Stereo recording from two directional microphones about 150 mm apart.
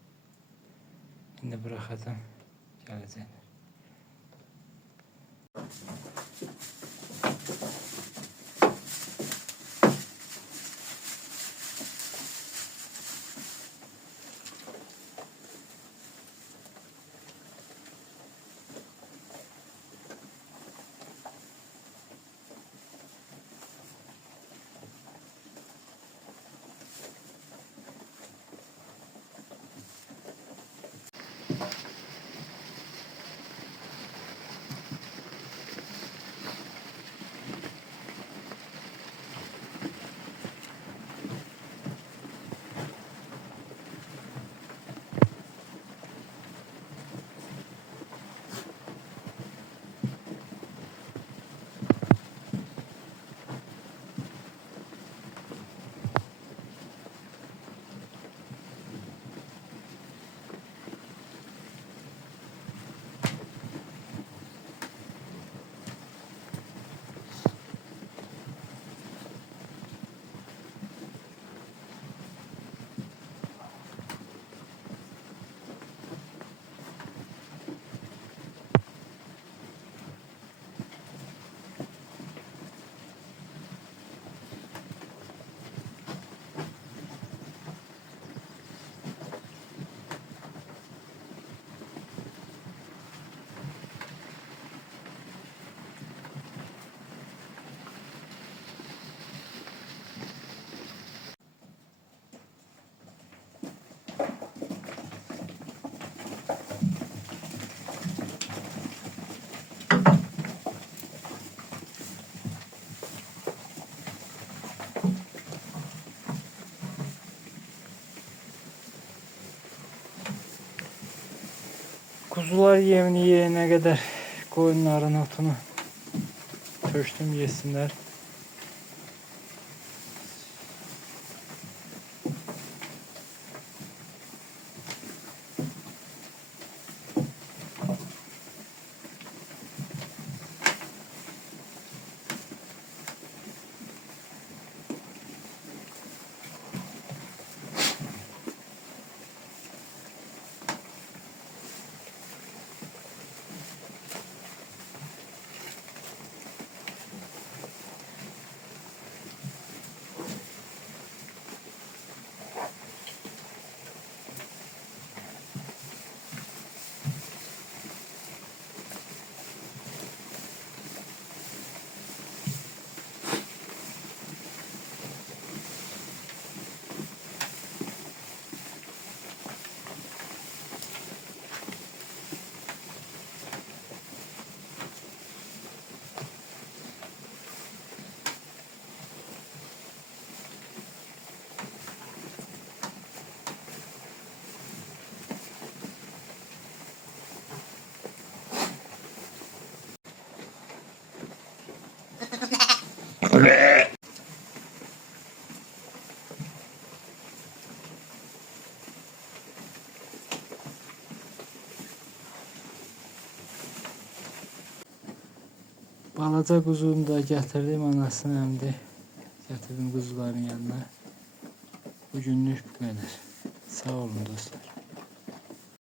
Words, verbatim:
Şimdi bırakalım. Geleceğim. Kuzular yemini yiyene kadar koyunların otunu töştüm yesinler. Balaca kuzunu da getirdim, anasını emdi. Getirdim kuzuların yanına. Bugünlük bu kadar. Sağ olun dostlar.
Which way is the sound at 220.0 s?
Centre (ahead or behind).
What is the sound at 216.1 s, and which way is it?
Speech, 5° right (ahead or behind).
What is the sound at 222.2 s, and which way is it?
Speech, centre (ahead or behind).